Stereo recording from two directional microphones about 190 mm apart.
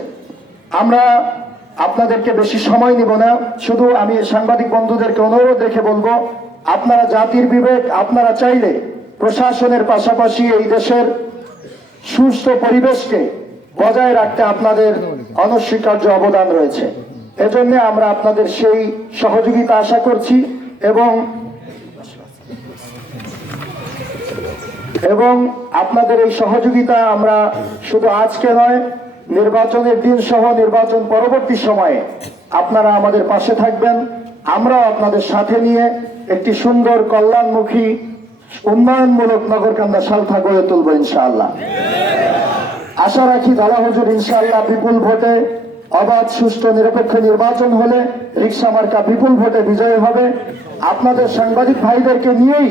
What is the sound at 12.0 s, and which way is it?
A man's voice, centre (ahead or behind).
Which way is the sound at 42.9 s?
20° right (ahead or behind).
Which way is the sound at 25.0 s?
5° right (ahead or behind).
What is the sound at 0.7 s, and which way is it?
A man's voice, centre (ahead or behind).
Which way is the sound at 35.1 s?
15° right (ahead or behind).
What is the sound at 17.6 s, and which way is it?
Speech, 5° right (ahead or behind).